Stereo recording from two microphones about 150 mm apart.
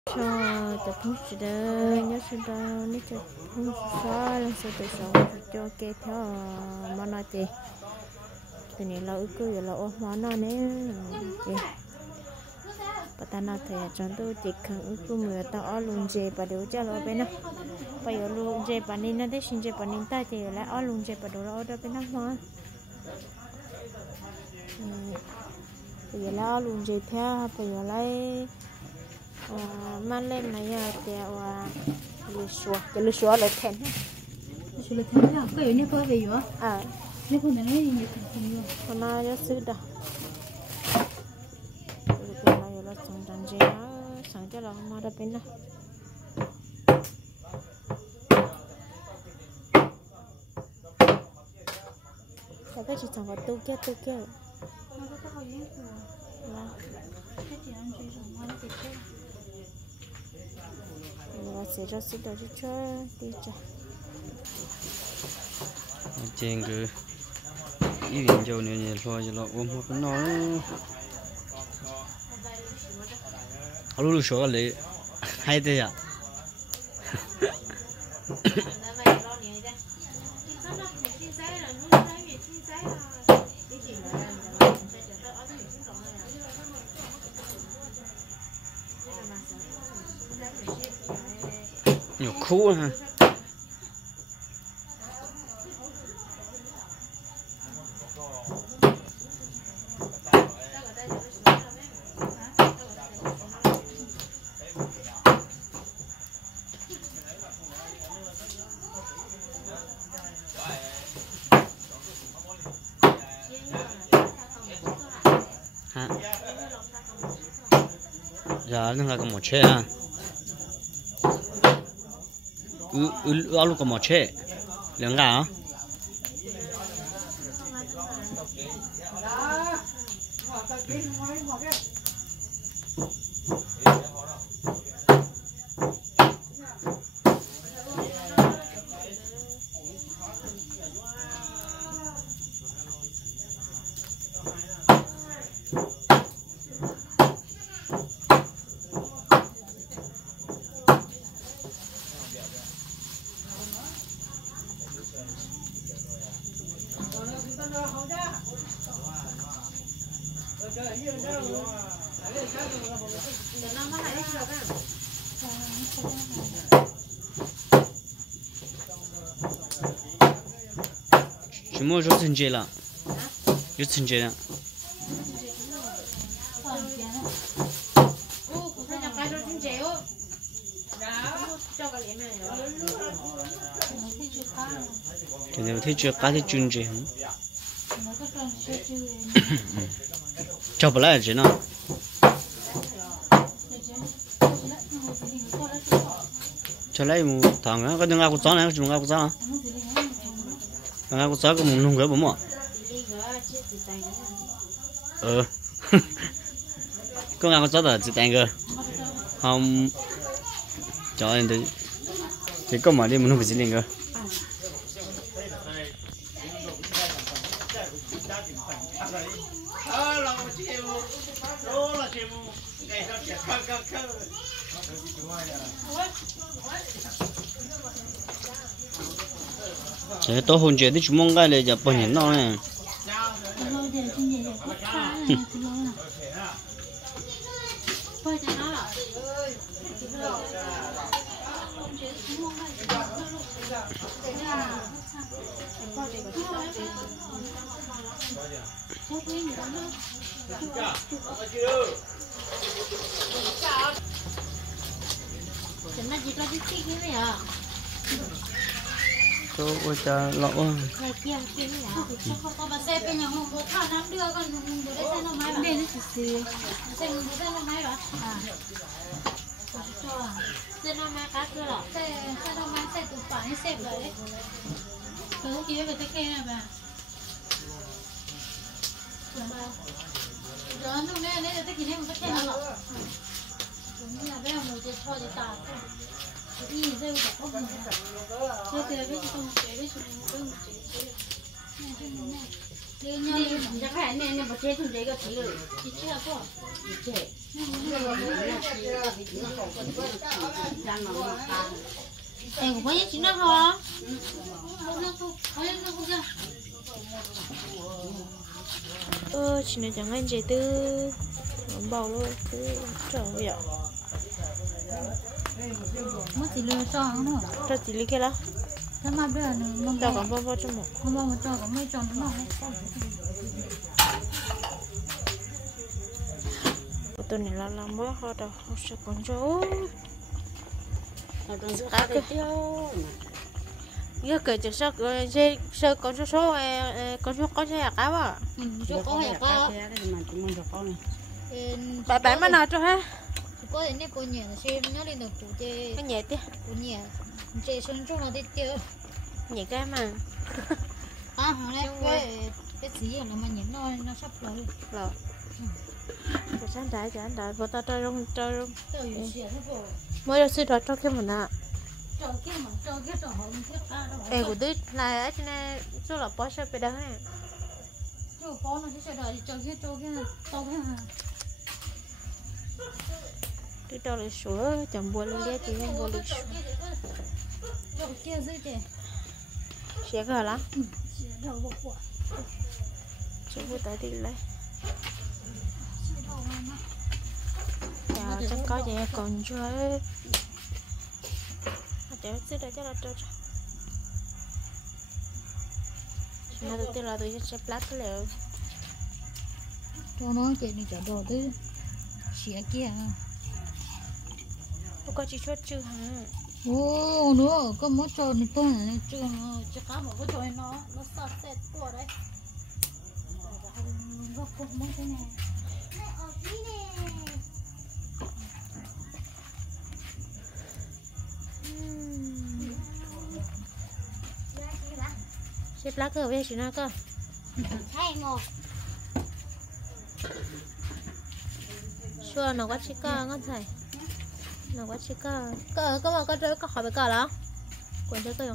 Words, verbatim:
cho tập phun chỉ đơn nhớ xin đâu nhớ tập phun xóa lên sự tự sống cho kê theo mà nói chị từ này là cứ giờ là ôm món nó nè chị và ta nói thì chúng tôi chỉ cần cứ mưa tao luôn dễ và điều cho nó bên nó bây giờ luôn dễ và nên nó để xin dễ và nên ta thì lại ở luôn dễ và đồ nó ở bên nó mà bây giờ là luôn dễ theo bây giờ lại mang lên này à theo lưỡi xóa cái lưỡi xóa lại thèn lưỡi lại thèn nào cái này có gì vậy à này con này gì vậy con nào cho sư đó cái này là trồng trồng gì á sáng cho là mà đập bên đó cái cái chỉ trồng vào tu kia tu kia là sẽ cho xin đầu cho đi cho trên cái ý định cho nên là thôi cho nó ôm một cái nó lúc lúc số lấy hay thế à nhiều khu ha ha giờ nó là một xe ha ừ ừ alo có một chế lượng gà什么时候成结了？又成结了。现在我睇住把它转结。找不来着呢。找来么？当然，个人家不脏了，就人家不脏。人家不脏个么弄个不么？呃，个人家找到只单个，好，找人的，这个嘛的么弄不起那个。 thế tôi hôn chuyện thì chúng mong cái này giờ bao nhiêu nó này tôi ôi trời lọ có bà xe bên nhà hùng bố thả nắm đưa con bố đây xe nó máy bên nó xì xe bố đây nó máy đó à xe nó máy cá cơ lọ xe xe nó máy xe tủ phản hay xe rồi đấy cứ kia về cái kia này bà rồi lúc này này tới kia này một cái kia nào cũng là bây giờ một cái thôi để tạt đi dây của ông này chơi chơi với con chơi với chúng với một chơi chơi này đi nhau chắc phải nên nên một chơi chúng chơi cái gì rồi chỉ chơi là có chơi em cũng phải chỉ nó hả nó không nó không ra ơ chỉ là chẳng anh chơi tư bảo luôn cứ trở về mất chỉ lừa cho nó cho chỉ lừa cái đó nó mà bây giờ nó cho còn bao bao trong một không bao một cho còn mấy tròn nó tôi này là làm bữa họ đâu họ sẽ còn chỗ họ còn giữ cá tiêu giờ kể từ sau cái sơ con số số con số có xe cá à số có hay có bà bán mà nào cho ha có đến đây bún nhẹ là xem nó lên được củ chè cái nhẹ thế bún nhẹ chè sơn trong nó đi tiêu nhẹ cái mà à hồi nay cái cái gì nó mà nhẹ nó nó sắp rồi rồi cho sáng đại cho anh đại vô ta cho rong cho rong mới được sư đó cho cái mình à cho cái mình cho cái trò hồng cái ta đâu em của tôi này cho nên số là bó sắpไปđó này cho bó nó sẽ đợi cho cái cho cái to cái cái đó là sữa chẳng buồn lên đấy thì không buồn lên sữa kia dưới thế sẽ cái lắm sẽ vô tới đi lấy chắc có gì còn chưa để xí đó cho là cho nó đầu tiên là tôi sẽ plát cái liệu cho nó chị này chở đồ thứ xía kia có chỉ chốt chưa hả? Ô nữa có mỗi trò này tôi này chưa chưa cá một cái trò này nó nó sạch sẽ tua đấy. Nó cũng mỗi cái này. Xếp lá cờ về chị nào cơ? Hay ngồi. Xưa nó có chiếc cơ ngon thầy. Nó có chiếc cơ. Cơ có mà có chơi có hỏi với cơ đó. Quên chơi cơ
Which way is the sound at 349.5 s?
Centre (ahead or behind).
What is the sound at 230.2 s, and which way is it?
Speech, centre (ahead or behind).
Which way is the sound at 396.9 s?
Centre (ahead or behind).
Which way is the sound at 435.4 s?
20° left (ahead or behind).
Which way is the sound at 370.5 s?
30° right (ahead or behind).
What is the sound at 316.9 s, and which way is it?
Speech, 15° right (ahead or behind).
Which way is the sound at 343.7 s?
50° left (ahead or behind).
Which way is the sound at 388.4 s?
5° right (ahead or behind).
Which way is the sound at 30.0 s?
10° right (ahead or behind).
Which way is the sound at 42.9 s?
15° right (ahead or behind).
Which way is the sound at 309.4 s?
Centre (ahead or behind).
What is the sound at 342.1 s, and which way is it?
A woman's voice, centre (ahead or behind).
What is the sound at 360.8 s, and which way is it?
Speech, 15° left (ahead or behind).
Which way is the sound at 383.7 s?
Centre (ahead or behind).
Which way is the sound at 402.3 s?
70° left (ahead or behind).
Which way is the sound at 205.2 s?
5° right (ahead or behind).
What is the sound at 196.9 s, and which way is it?
Speech, centre (ahead or behind).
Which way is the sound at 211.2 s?
5° right (ahead or behind).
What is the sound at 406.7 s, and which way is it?
Speech, 60° left (ahead or behind).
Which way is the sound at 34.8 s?
60° left (ahead or behind).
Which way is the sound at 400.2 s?
70° left (ahead or behind).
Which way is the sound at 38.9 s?
20° right (ahead or behind).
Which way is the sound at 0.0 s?
10° left (ahead or behind).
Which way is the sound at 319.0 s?
20° right (ahead or behind).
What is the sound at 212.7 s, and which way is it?
Speech, 15° left (ahead or behind).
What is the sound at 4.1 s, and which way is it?
A woman's voice, 10° right (ahead or behind).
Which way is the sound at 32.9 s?
15° right (ahead or behind).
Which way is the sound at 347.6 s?
55° left (ahead or behind).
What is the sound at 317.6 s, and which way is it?
Speech, 5° left (ahead or behind).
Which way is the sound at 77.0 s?
Centre (ahead or behind).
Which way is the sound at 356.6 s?
20° left (ahead or behind).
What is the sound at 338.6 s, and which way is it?
Speech, 45° left (ahead or behind).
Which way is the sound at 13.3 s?
10° right (ahead or behind).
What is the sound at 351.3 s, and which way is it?
Speech, 50° left (ahead or behind).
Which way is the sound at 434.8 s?
5° left (ahead or behind).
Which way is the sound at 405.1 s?
Centre (ahead or behind).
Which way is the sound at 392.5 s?
Centre (ahead or behind).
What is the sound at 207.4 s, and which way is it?
Speech, 5° right (ahead or behind).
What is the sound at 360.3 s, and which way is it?
Speech, 5° right (ahead or behind).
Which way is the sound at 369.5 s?
25° left (ahead or behind).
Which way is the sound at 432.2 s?
5° left (ahead or behind).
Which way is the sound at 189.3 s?
5° left (ahead or behind).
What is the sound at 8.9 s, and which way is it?
A woman's voice, 10° right (ahead or behind).